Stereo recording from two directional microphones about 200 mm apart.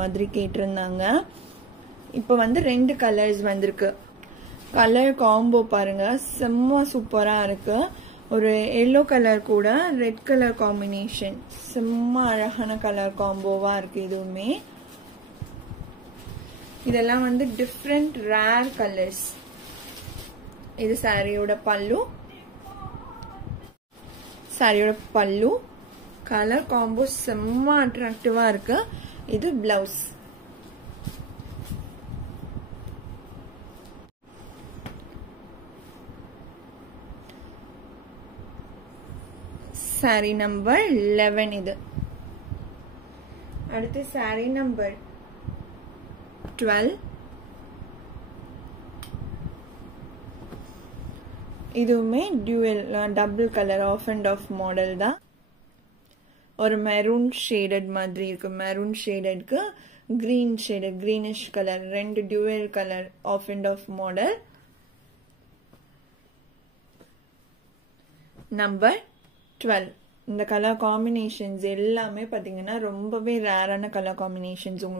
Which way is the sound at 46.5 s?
50° right (ahead or behind).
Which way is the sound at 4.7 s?
35° right (ahead or behind).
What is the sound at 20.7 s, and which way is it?
A woman's voice, 50° right (ahead or behind).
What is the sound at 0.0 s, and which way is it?
A woman's voice, 35° right (ahead or behind).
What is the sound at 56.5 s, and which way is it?
Speech, 30° right (ahead or behind).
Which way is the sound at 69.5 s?
35° right (ahead or behind).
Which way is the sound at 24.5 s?
35° right (ahead or behind).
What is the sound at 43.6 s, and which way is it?
A woman's voice, 55° right (ahead or behind).